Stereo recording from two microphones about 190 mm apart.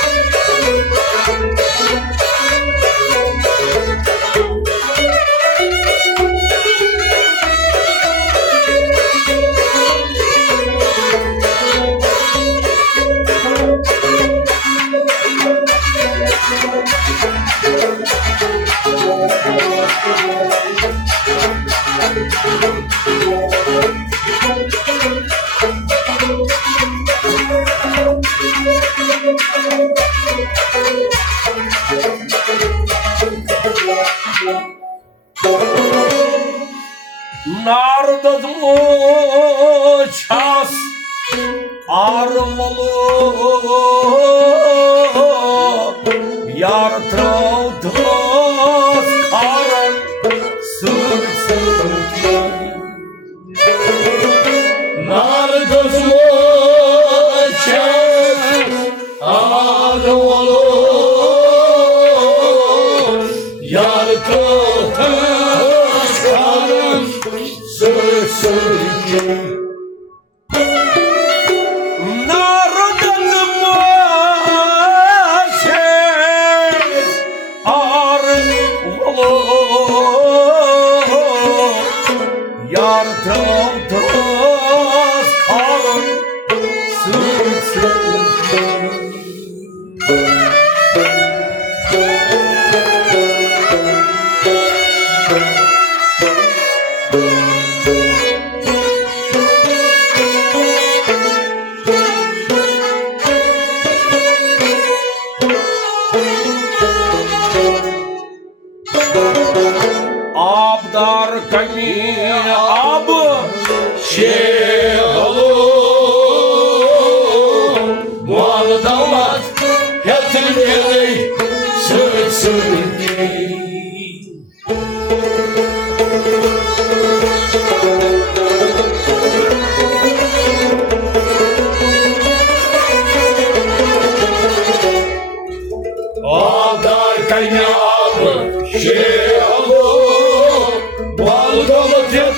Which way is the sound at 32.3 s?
30° right (ahead or behind).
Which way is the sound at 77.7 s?
15° right (ahead or behind).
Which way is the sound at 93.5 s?
55° left (ahead or behind).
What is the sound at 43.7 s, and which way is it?
Music, 15° right (ahead or behind).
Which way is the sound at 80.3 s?
10° right (ahead or behind).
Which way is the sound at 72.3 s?
15° right (ahead or behind).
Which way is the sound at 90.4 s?
50° left (ahead or behind).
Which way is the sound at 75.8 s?
10° right (ahead or behind).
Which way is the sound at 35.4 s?
30° right (ahead or behind).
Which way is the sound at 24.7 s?
35° right (ahead or behind).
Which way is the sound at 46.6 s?
15° right (ahead or behind).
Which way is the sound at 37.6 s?
10° right (ahead or behind).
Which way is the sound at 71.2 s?
55° left (ahead or behind).